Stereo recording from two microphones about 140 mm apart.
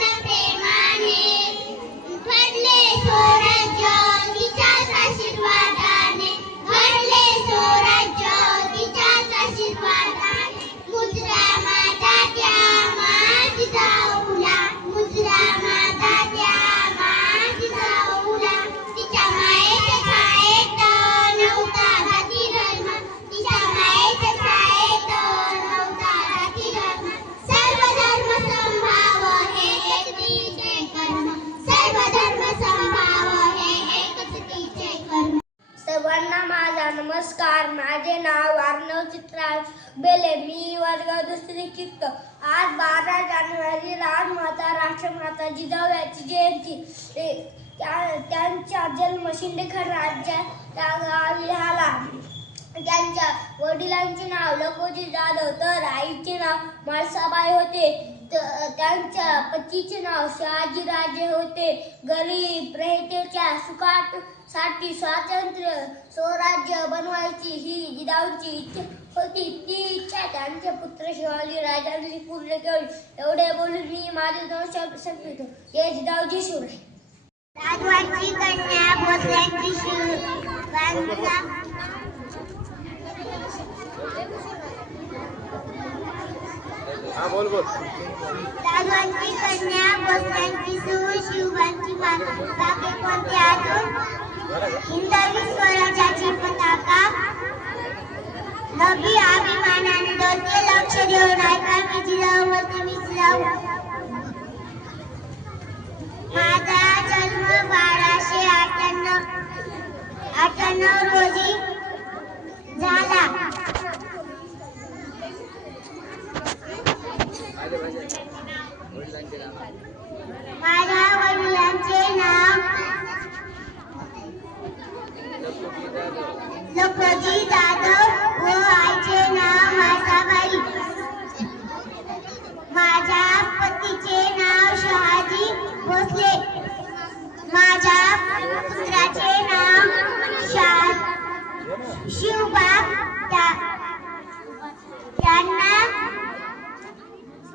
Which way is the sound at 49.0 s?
10° right (ahead or behind).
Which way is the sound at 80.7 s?
10° left (ahead or behind).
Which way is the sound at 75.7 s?
15° right (ahead or behind).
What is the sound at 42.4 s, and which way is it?
Child singing, 15° right (ahead or behind).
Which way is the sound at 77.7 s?
10° left (ahead or behind).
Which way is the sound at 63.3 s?
15° right (ahead or behind).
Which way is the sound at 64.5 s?
15° right (ahead or behind).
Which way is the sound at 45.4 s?
15° right (ahead or behind).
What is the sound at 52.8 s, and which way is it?
Speech, 15° right (ahead or behind).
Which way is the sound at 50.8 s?
10° right (ahead or behind).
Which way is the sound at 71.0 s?
15° right (ahead or behind).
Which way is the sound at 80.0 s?
5° right (ahead or behind).